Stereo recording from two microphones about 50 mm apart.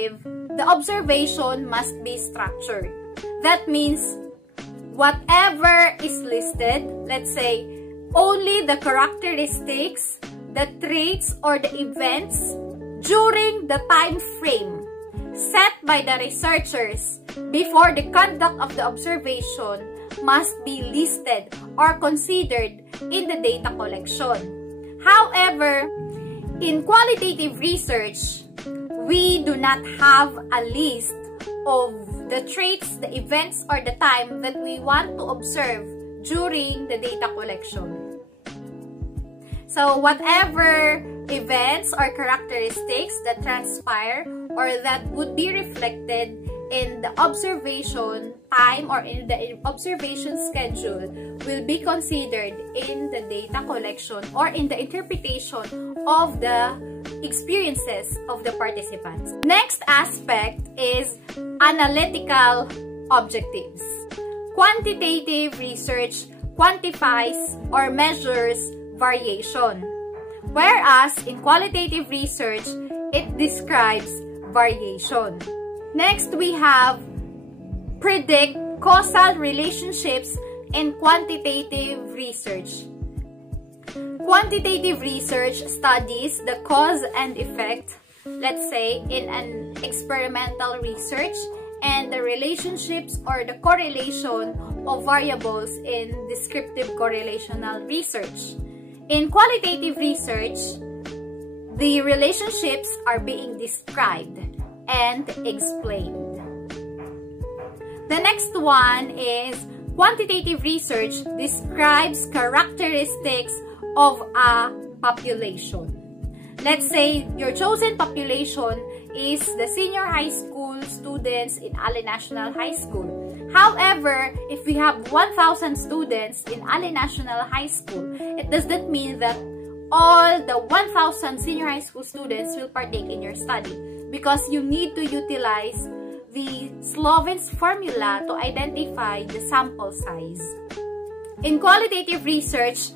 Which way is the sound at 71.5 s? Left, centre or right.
Left.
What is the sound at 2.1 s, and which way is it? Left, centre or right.
Speech, left.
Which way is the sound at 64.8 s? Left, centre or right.
Left.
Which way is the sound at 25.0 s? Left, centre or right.
Left.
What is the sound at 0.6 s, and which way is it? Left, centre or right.
Speech, left.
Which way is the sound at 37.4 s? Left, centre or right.
Left.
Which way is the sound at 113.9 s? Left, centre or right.
Left.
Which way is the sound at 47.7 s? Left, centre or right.
Left.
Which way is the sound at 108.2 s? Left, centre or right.
Left.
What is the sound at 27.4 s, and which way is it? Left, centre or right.
Speech, left.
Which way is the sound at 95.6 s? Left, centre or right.
Left.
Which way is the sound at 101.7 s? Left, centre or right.
Left.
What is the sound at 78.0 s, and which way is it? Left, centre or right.
A woman's voice, left.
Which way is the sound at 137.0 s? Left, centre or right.
Left.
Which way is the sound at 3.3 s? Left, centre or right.
Left.